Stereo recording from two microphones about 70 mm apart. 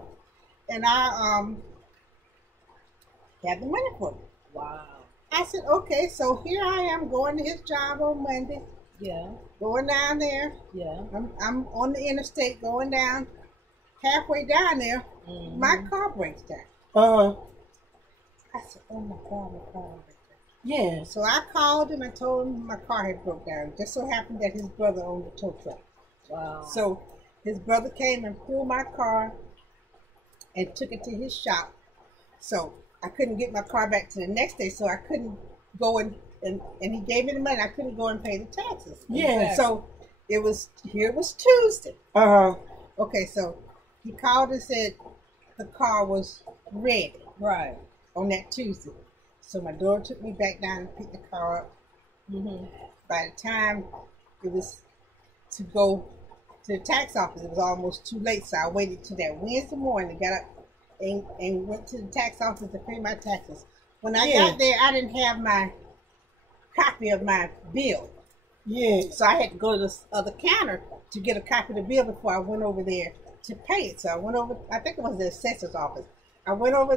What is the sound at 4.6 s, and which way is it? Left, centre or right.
A woman's voice, right.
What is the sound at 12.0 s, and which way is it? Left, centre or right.
A woman's voice, right.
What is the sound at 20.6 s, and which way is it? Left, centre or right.
A woman's voice, right.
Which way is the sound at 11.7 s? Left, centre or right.
Right.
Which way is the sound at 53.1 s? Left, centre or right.
Right.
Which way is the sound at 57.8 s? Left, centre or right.
Right.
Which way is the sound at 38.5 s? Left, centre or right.
Right.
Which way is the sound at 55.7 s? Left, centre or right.
Right.